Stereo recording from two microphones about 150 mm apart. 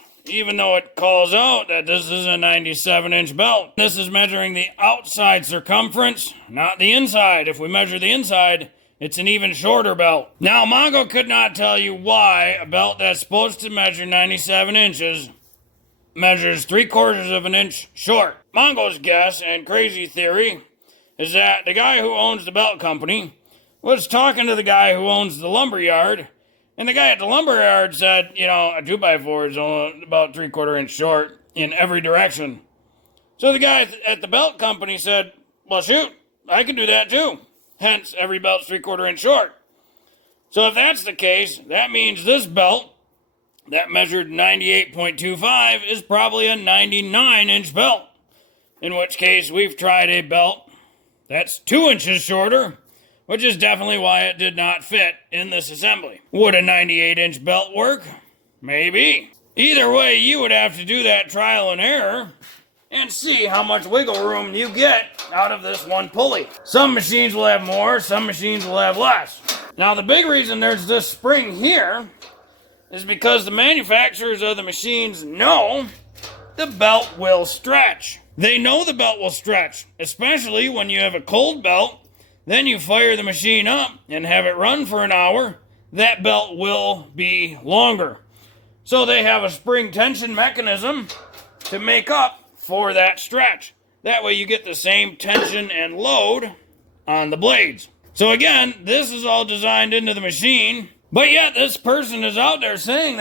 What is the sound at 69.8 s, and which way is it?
Speech, 35° left (ahead or behind).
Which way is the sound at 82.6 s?
55° left (ahead or behind).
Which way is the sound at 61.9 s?
50° left (ahead or behind).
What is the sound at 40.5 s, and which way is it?
Speech, 55° left (ahead or behind).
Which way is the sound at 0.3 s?
60° left (ahead or behind).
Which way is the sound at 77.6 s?
50° left (ahead or behind).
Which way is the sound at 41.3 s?
55° left (ahead or behind).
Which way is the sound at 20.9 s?
60° left (ahead or behind).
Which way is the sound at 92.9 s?
45° left (ahead or behind).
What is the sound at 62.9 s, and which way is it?
Speech, 40° left (ahead or behind).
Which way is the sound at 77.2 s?
20° left (ahead or behind).